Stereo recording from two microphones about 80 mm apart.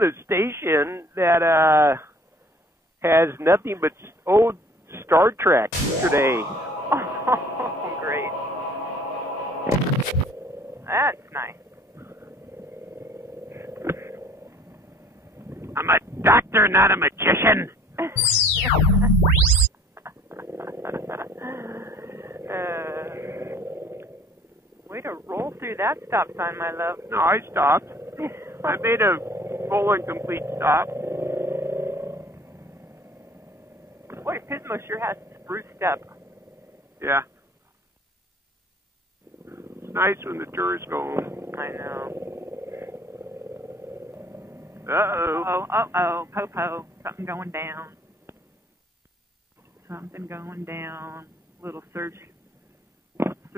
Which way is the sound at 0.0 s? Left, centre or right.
Right.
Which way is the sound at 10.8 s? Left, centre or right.
Right.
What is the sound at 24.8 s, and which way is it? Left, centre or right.
Speech, right.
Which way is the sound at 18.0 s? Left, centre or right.
Right.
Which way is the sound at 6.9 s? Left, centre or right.
Right.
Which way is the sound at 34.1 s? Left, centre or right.
Right.